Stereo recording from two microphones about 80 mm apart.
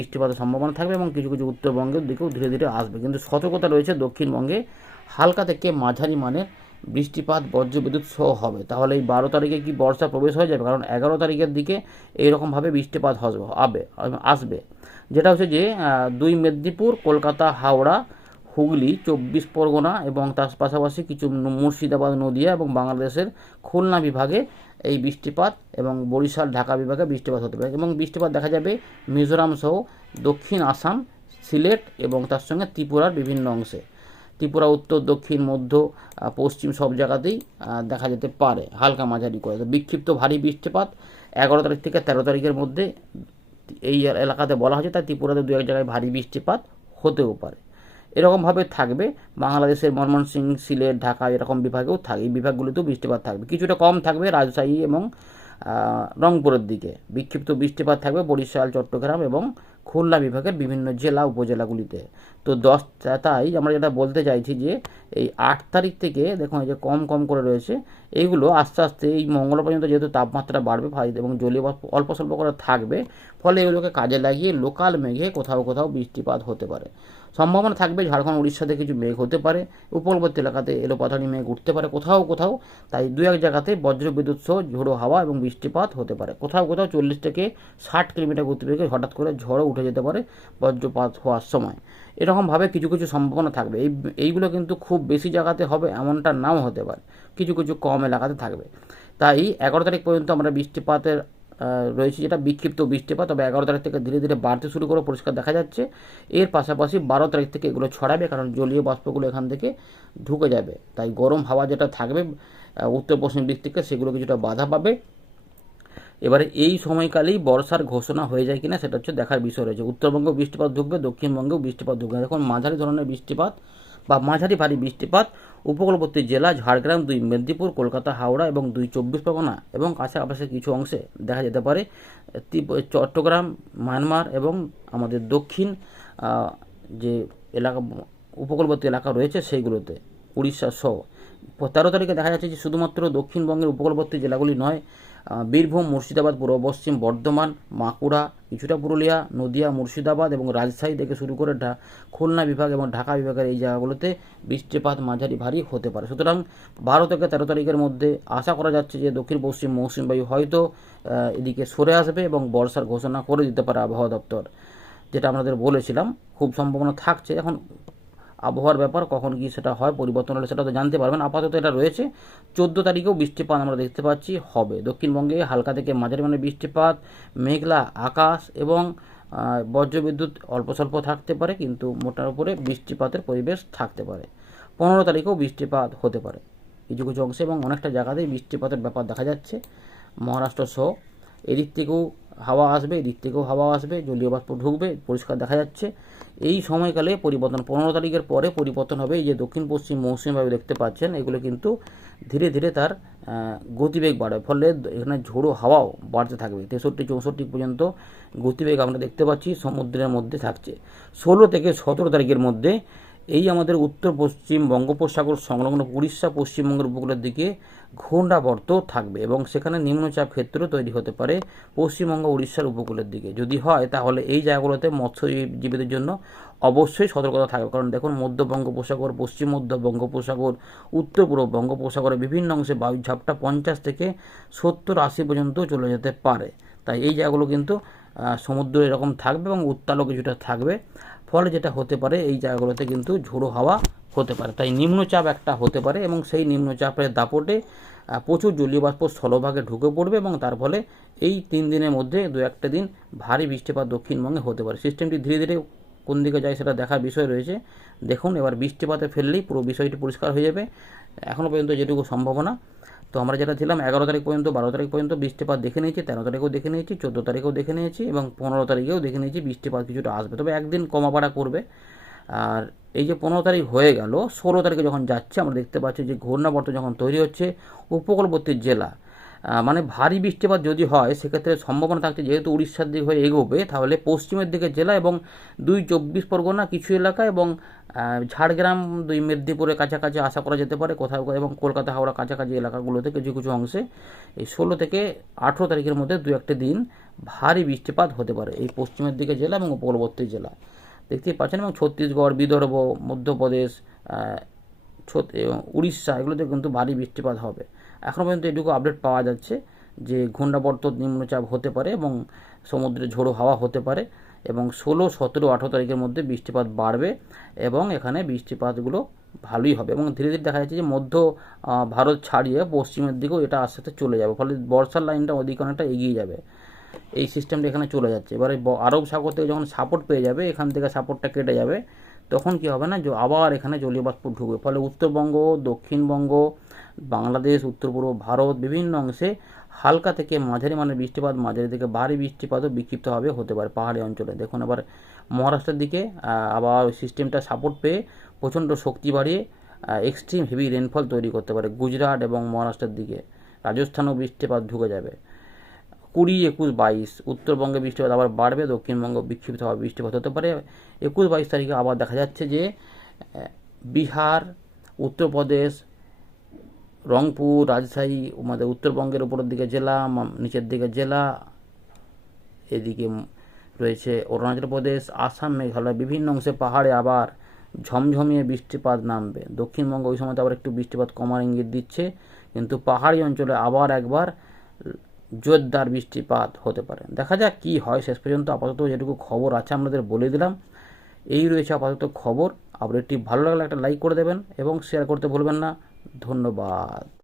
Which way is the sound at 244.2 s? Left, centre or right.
Centre.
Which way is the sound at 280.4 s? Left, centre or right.
Right.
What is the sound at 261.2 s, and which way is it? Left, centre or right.
Speech, right.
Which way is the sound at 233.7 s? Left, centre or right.
Right.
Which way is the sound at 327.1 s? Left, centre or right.
Right.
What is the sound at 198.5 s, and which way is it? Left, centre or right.
Speech, right.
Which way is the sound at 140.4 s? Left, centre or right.
Right.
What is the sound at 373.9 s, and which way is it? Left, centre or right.
Speech, right.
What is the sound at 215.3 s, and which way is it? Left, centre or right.
Speech, right.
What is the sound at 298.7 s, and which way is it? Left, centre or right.
Speech, right.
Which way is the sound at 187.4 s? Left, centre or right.
Right.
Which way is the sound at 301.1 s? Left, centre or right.
Right.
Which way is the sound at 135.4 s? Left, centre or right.
Right.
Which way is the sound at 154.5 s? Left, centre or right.
Right.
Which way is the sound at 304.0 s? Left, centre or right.
Right.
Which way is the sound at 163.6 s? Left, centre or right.
Right.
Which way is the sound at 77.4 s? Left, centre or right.
Right.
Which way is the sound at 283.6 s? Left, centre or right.
Right.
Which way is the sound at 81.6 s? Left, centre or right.
Right.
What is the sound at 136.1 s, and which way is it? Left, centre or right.
Speech, right.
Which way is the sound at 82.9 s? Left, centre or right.
Right.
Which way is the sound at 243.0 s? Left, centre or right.
Right.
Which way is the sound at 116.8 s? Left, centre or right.
Right.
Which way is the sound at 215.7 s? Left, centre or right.
Right.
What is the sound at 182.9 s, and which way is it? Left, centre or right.
Speech, right.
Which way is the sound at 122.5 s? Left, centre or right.
Right.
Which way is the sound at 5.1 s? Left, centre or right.
Right.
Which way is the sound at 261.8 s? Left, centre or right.
Right.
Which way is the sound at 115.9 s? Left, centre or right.
Right.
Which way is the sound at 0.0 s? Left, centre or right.
Right.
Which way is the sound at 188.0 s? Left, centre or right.
Right.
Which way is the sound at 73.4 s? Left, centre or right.
Right.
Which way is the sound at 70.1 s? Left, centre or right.
Right.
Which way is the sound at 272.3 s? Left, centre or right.
Right.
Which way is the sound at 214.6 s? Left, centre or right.
Right.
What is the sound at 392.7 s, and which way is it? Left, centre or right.
Speech, right.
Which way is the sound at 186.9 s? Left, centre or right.
Right.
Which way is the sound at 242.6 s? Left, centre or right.
Right.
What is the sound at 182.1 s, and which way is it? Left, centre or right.
Speech, right.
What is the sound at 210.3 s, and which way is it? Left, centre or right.
Speech, right.